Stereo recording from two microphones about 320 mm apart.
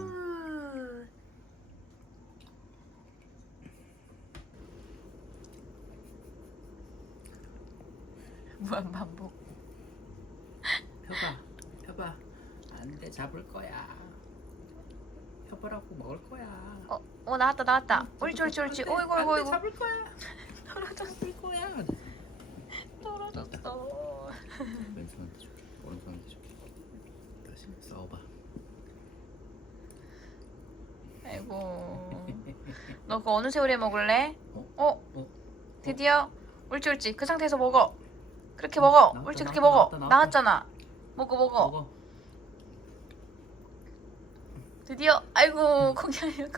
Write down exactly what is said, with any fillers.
무한 반복. 펴봐, 펴봐. 안 돼, 잡을 거야. 펴보라고 먹을 거야. 어, 어 나왔다, 나왔다. 옳지, 옳지, 옳지. 어이구, 어이구, 어이구. 잡을 거야. 떨어졌을 거야. 떨어졌어. 왼손한테 줄게, 오른손한테 줄게. 다시 싸워봐. 아이고. 너 그거 어느 새우래 먹을래? 어? 어? 어? 드디어? 옳지, 옳지. 그 상태에서 먹어. 그렇게 어, 먹어. 나왔다, 옳지, 그렇게 나왔다, 먹어. 나왔다, 나왔다. 나왔잖아. 먹어, 먹어. 먹어. 드디어. 아이고, 거기 아니야.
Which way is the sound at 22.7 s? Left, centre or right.
Centre.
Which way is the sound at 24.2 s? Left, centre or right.
Centre.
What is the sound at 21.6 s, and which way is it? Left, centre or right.
Speech, left.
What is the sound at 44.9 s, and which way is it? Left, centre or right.
Speech, centre.